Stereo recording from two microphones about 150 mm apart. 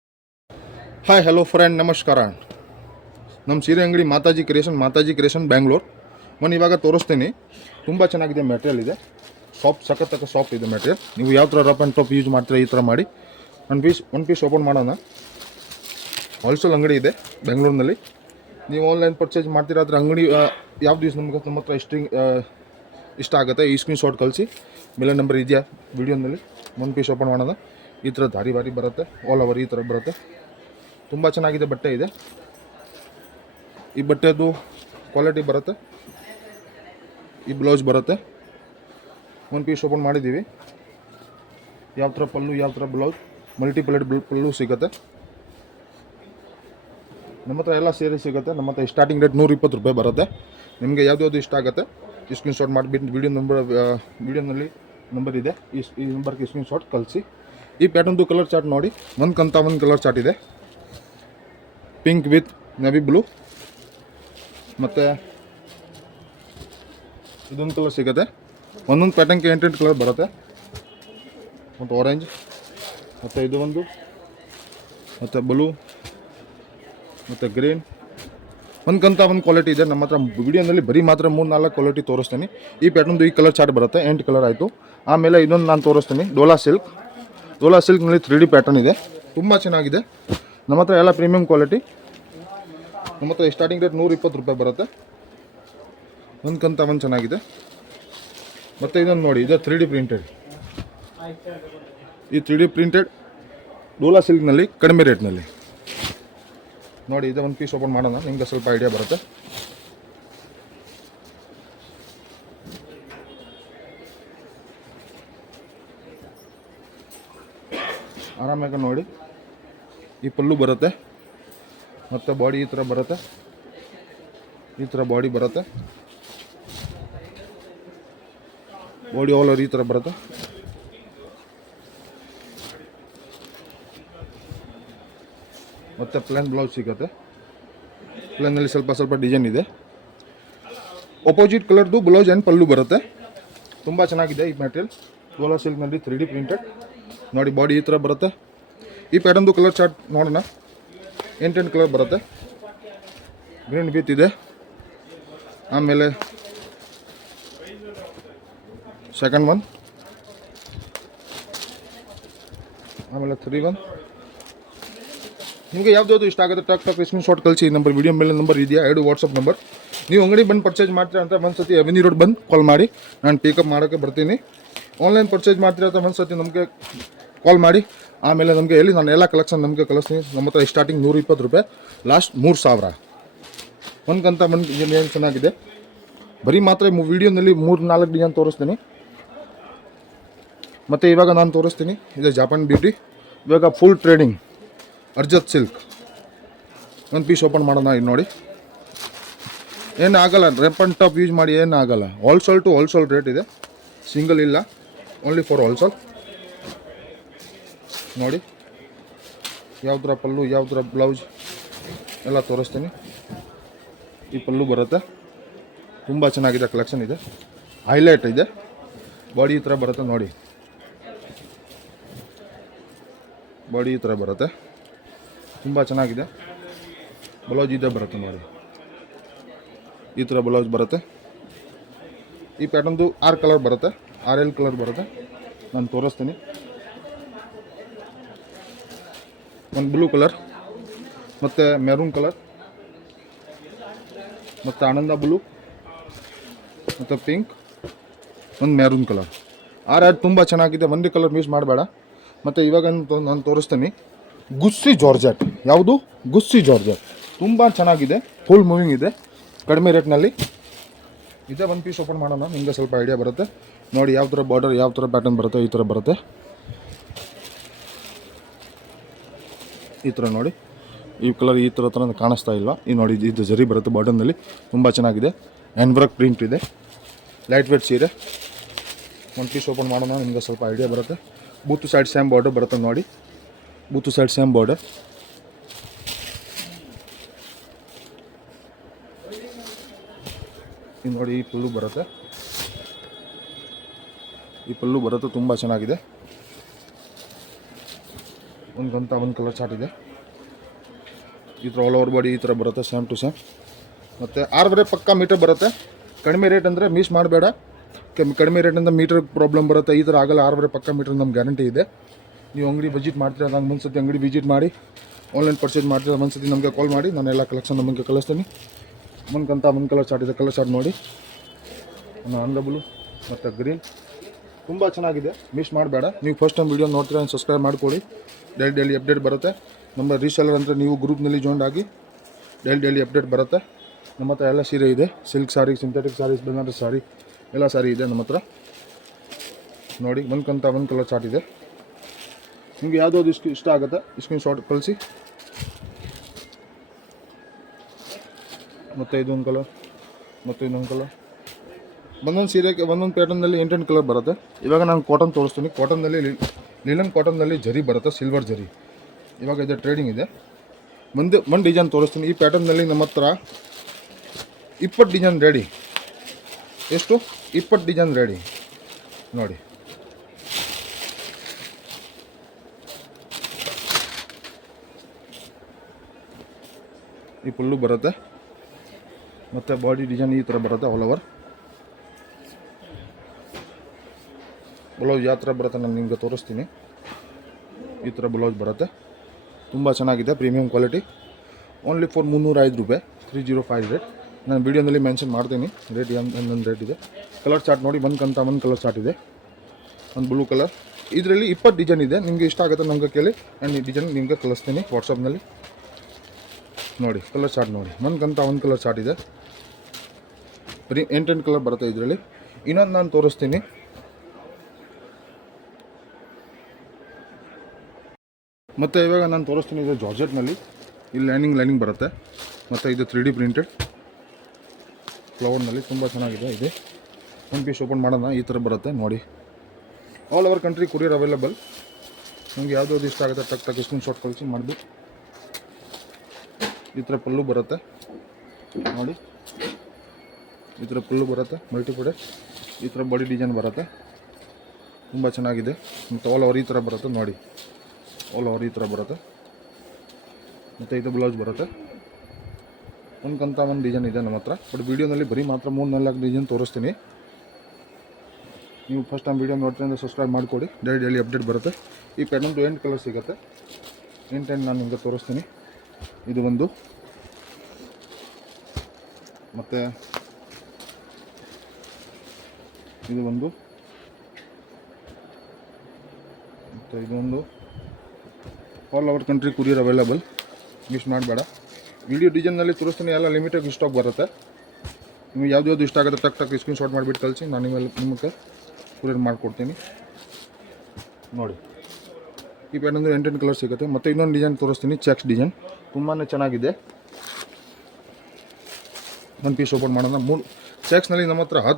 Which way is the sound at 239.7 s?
90° right.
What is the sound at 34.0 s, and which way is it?
Speech, 90° right.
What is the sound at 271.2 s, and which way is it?
Speech, 40° right (ahead or behind).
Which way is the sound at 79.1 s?
80° right.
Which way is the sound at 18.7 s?
90° right.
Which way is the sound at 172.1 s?
75° right (ahead or behind).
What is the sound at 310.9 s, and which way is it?
Speech, 90° right.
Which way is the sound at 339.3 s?
60° right (ahead or behind).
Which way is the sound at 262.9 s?
75° right (ahead or behind).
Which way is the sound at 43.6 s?
90° right.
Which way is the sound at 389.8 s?
40° right (ahead or behind).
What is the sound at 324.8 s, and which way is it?
Speech, 60° right (ahead or behind).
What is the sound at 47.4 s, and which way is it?
Speech, 85° right.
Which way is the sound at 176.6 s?
90° right.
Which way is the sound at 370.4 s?
50° right (ahead or behind).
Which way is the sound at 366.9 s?
90° right.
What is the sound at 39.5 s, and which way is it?
Speech, 90° right.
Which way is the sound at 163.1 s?
90° right.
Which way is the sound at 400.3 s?
65° right (ahead or behind).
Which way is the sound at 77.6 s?
90° right.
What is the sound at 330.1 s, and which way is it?
Speech, 60° right (ahead or behind).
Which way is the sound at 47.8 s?
70° right (ahead or behind).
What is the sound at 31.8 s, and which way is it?
Speech, 90° right.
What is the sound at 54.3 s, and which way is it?
Speech, 90° right.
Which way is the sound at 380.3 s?
90° right.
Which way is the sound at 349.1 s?
90° right.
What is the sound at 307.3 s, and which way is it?
Speech, 80° right.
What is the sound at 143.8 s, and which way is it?
Speech, 90° right.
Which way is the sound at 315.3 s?
60° right (ahead or behind).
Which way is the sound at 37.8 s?
90° right.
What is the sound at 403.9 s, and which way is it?
A man's voice, 85° right.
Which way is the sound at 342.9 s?
65° right (ahead or behind).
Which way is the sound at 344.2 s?
90° right.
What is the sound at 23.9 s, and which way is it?
Speech, 80° right.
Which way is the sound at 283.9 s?
90° right.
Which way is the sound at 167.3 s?
90° right.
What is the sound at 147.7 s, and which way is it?
Speech, 75° right (ahead or behind).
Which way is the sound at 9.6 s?
90° right.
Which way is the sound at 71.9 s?
90° right.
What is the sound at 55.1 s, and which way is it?
Speech, 60° right (ahead or behind).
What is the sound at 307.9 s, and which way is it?
A man's voice, 65° right (ahead or behind).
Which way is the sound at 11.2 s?
90° right.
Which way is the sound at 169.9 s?
50° right (ahead or behind).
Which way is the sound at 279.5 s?
60° right (ahead or behind).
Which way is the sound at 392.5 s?
90° right.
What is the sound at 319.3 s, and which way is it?
Speech, 80° right.